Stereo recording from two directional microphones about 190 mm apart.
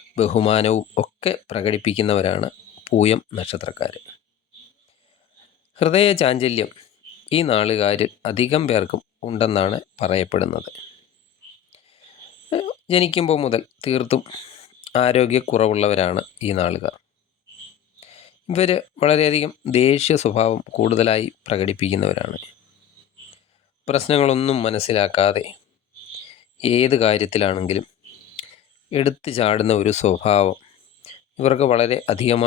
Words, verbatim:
ബഹുമാനവും ഒക്കെ പ്രകടിപ്പിക്കുന്നവരാണ് പൂയം നക്ഷത്രക്കാർ. ഹൃദയ ചാഞ്ചല്യം ഈ നാളുകാരിൽ അധികം പേർക്കും ഉണ്ടെന്നാണ് പറയപ്പെടുന്നത്. ജനിക്കുമ്പോൾ മുതൽ തീർത്തും ആരോഗ്യക്കുറവുള്ളവരാണ് ഈ നാളുകാർ. ഇവർ വളരെയധികം ദേഷ്യ സ്വഭാവം കൂടുതലായി പ്രകടിപ്പിക്കുന്നവരാണ്. പ്രശ്നങ്ങളൊന്നും മനസ്സിലാക്കാതെ ഏത് കാര്യത്തിലാണെങ്കിലും എടുത്തു ചാടുന്ന ഒരു സ്വഭാവം ഇവർക്ക് വളരെ അധികമായി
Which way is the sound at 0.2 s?
35° left (ahead or behind).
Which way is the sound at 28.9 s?
30° left (ahead or behind).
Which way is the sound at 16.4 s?
35° left (ahead or behind).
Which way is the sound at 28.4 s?
30° left (ahead or behind).